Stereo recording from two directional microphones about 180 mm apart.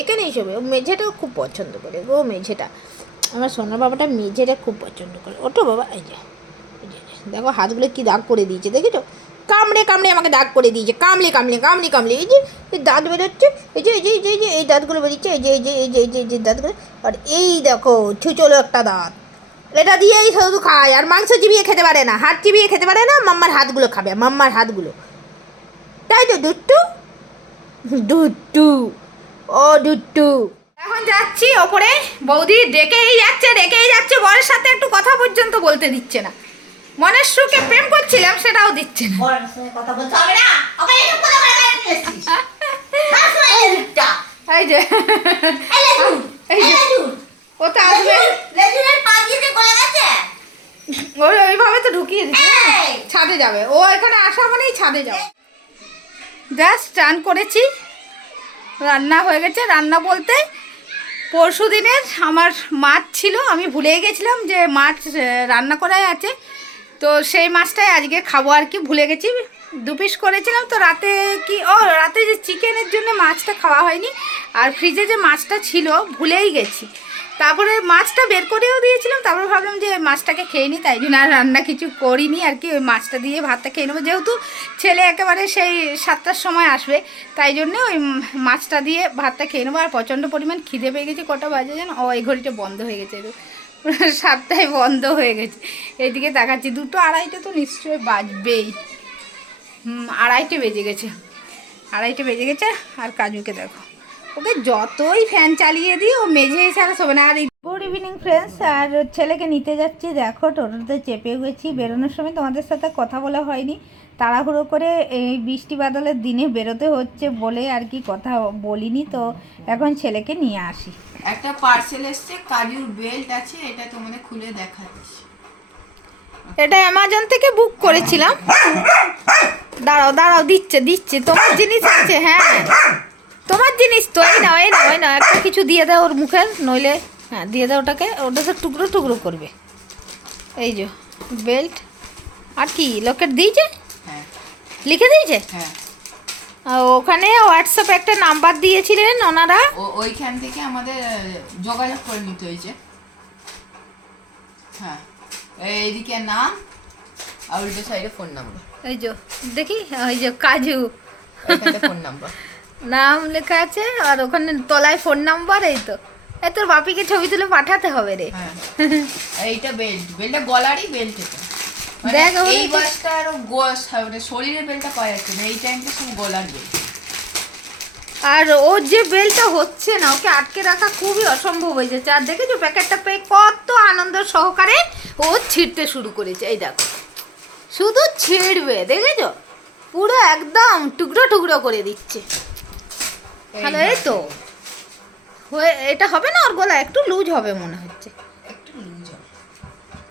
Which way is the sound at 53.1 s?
25° right (ahead or behind).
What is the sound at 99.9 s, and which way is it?
A woman's voice, 5° right (ahead or behind).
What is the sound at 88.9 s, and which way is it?
A woman's voice, 5° right (ahead or behind).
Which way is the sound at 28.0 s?
20° right (ahead or behind).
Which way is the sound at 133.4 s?
10° right (ahead or behind).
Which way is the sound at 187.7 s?
25° left (ahead or behind).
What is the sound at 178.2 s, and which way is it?
Speech, 5° right (ahead or behind).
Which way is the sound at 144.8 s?
5° right (ahead or behind).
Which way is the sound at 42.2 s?
10° right (ahead or behind).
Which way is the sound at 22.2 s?
15° right (ahead or behind).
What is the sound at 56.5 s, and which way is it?
Speech, 5° right (ahead or behind).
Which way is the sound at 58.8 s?
5° right (ahead or behind).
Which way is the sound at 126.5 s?
10° right (ahead or behind).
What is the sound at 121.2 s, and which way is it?
A woman's voice, 35° left (ahead or behind).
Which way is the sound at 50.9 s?
15° right (ahead or behind).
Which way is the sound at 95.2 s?
10° right (ahead or behind).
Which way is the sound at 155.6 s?
35° left (ahead or behind).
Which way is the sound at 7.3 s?
25° right (ahead or behind).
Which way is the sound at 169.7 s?
35° left (ahead or behind).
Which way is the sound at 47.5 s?
40° right (ahead or behind).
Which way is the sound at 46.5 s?
40° right (ahead or behind).